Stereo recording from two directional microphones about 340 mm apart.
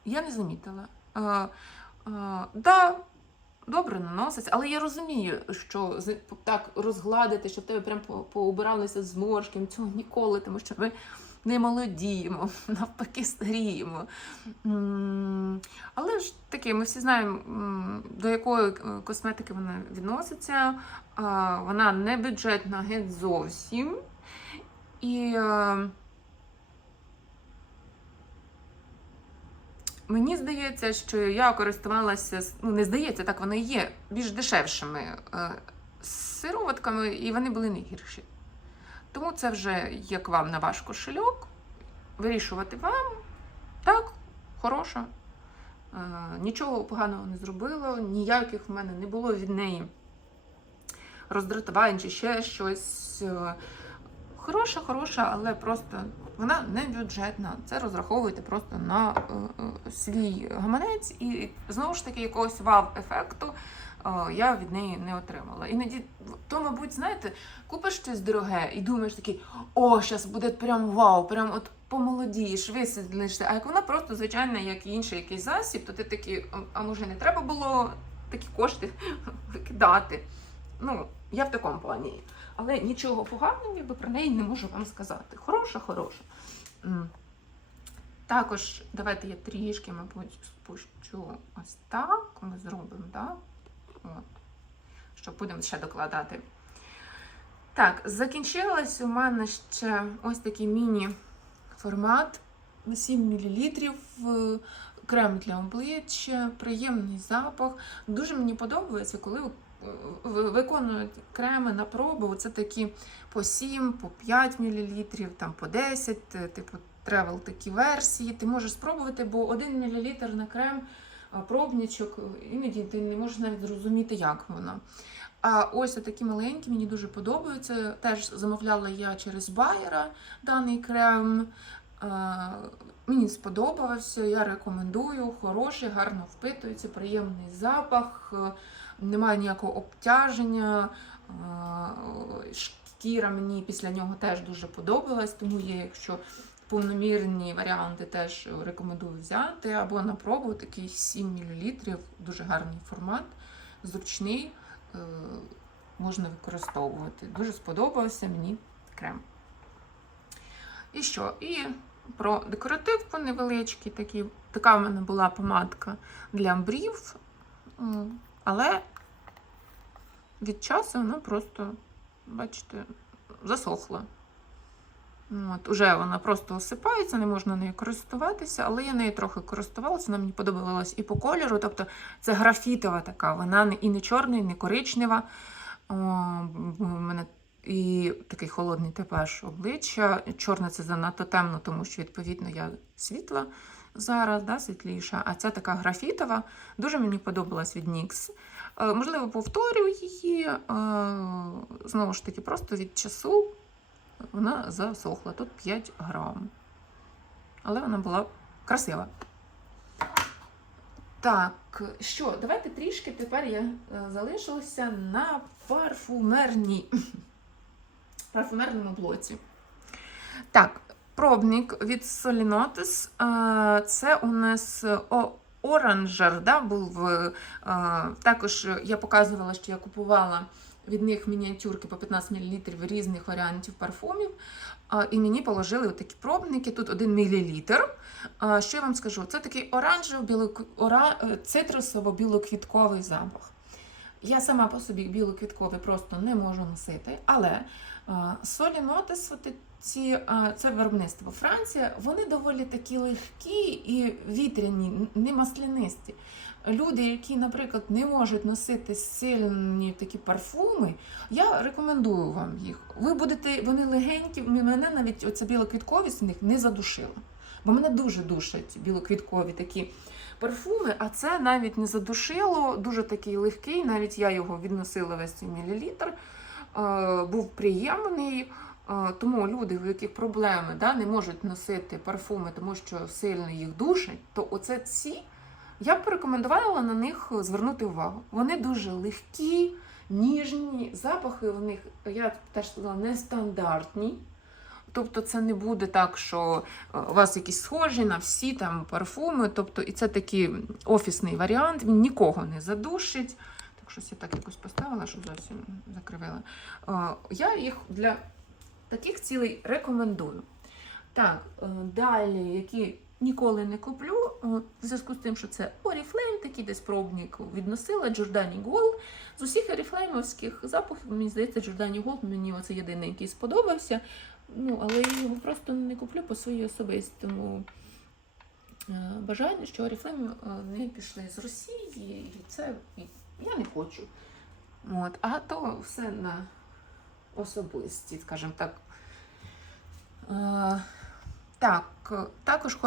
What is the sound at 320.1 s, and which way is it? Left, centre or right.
A woman's voice, centre.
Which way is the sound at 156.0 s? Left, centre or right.
Centre.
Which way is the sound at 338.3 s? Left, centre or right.
Centre.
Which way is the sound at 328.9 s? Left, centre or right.
Right.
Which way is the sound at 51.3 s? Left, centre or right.
Centre.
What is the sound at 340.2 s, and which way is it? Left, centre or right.
A woman's voice, centre.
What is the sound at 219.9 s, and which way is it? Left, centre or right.
A woman's voice, centre.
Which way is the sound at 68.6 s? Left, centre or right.
Centre.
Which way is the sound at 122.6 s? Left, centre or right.
Centre.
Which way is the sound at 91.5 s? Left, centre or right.
Centre.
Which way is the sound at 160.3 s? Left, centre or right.
Centre.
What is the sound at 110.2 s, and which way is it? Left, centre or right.
Speech, centre.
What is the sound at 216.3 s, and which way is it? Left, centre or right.
Speech, centre.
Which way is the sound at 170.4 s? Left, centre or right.
Centre.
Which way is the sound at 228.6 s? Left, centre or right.
Centre.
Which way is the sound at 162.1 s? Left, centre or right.
Centre.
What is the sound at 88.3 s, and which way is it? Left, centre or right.
A woman's voice, centre.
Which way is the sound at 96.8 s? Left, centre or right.
Centre.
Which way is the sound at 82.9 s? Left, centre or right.
Centre.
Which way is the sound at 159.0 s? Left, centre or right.
Centre.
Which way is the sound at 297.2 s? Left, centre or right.
Centre.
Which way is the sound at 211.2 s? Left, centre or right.
Centre.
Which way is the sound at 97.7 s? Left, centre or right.
Centre.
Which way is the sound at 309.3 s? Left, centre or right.
Centre.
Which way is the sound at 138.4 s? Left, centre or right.
Centre.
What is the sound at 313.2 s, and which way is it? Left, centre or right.
Speech, centre.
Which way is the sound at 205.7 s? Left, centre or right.
Centre.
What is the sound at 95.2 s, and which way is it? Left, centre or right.
A woman's voice, centre.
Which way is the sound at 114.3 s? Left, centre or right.
Centre.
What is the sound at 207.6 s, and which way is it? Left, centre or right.
A woman's voice, centre.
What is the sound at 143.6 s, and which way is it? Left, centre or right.
Speech, centre.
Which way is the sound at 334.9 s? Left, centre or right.
Centre.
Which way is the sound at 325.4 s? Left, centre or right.
Right.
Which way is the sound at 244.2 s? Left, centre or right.
Right.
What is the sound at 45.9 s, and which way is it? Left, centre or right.
A woman's voice, centre.